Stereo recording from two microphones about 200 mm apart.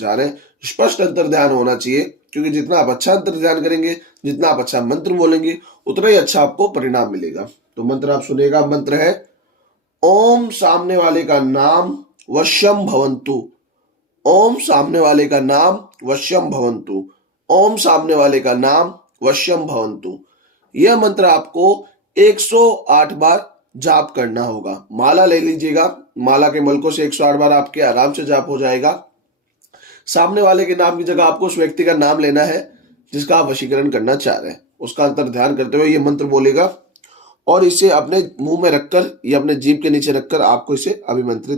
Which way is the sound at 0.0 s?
50° right (ahead or behind).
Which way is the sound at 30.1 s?
50° right (ahead or behind).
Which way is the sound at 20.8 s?
50° right (ahead or behind).